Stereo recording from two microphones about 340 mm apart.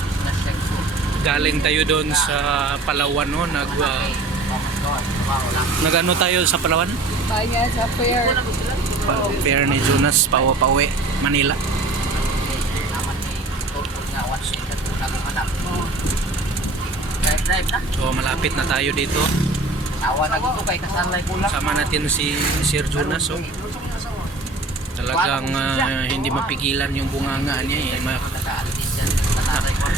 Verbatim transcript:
Galing tayo doon sa Palawan, no? Nag uh, nag-ano tayo sa Palawan? Kaya sa fair. Pa fair ni Jonas, pauwi Manila. So malapit na tayo dito. Sama natin si Sir Jonas, oh. Talagang uh, hindi mapigilan yung bunganga niya, eh.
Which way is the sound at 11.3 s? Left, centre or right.
Right.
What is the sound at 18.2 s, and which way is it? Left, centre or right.
Speech, centre.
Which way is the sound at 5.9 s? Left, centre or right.
Right.